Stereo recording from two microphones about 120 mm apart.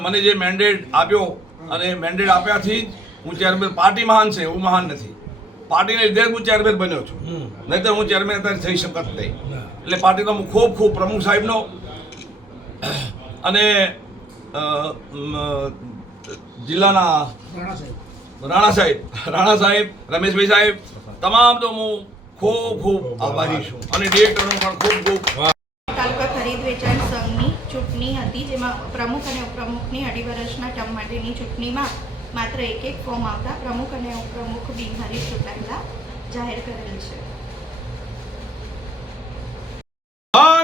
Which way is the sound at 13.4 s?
15° right (ahead or behind).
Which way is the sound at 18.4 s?
Centre (ahead or behind).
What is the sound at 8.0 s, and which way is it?
A man's voice, 15° right (ahead or behind).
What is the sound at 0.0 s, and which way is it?
A man's voice, 10° right (ahead or behind).